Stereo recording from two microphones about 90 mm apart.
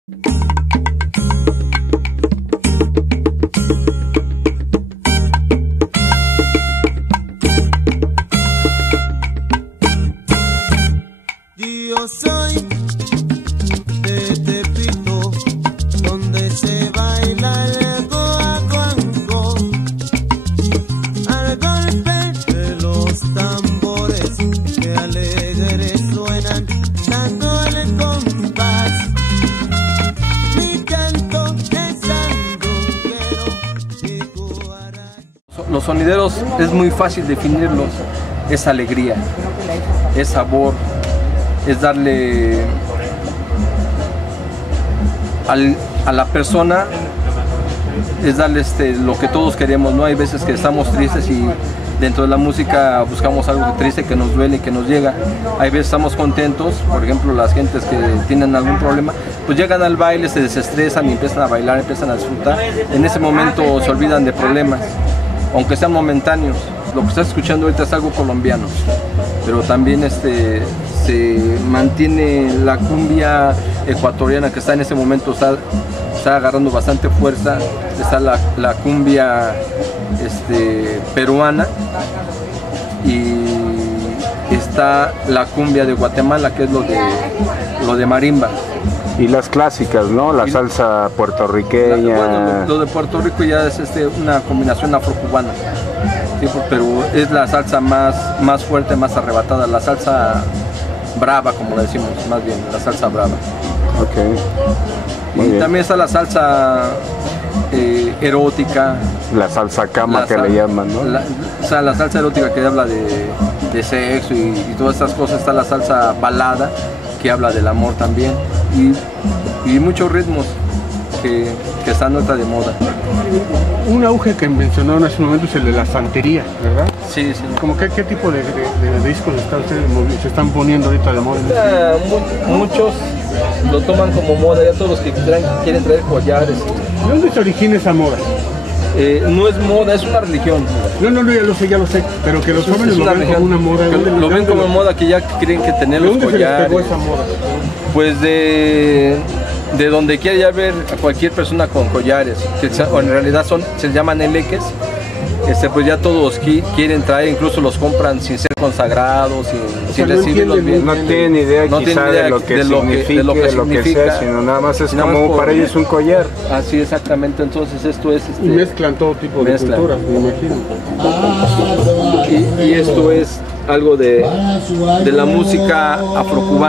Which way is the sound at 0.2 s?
25° right (ahead or behind).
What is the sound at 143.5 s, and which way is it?
Speech, 20° right (ahead or behind).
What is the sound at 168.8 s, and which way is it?
Speech, 15° right (ahead or behind).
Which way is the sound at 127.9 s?
30° right (ahead or behind).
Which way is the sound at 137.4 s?
25° right (ahead or behind).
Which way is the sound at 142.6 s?
Centre (ahead or behind).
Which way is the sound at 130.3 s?
30° right (ahead or behind).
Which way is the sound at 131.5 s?
Centre (ahead or behind).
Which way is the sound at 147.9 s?
Centre (ahead or behind).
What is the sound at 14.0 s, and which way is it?
Music, 25° right (ahead or behind).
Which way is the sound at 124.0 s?
30° right (ahead or behind).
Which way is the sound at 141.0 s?
25° right (ahead or behind).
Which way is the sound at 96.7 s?
5° right (ahead or behind).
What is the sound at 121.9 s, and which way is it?
A man's voice, 5° right (ahead or behind).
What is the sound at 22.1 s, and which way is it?
Music, 25° right (ahead or behind).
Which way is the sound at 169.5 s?
Centre (ahead or behind).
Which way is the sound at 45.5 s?
Centre (ahead or behind).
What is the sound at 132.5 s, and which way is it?
Speech, centre (ahead or behind).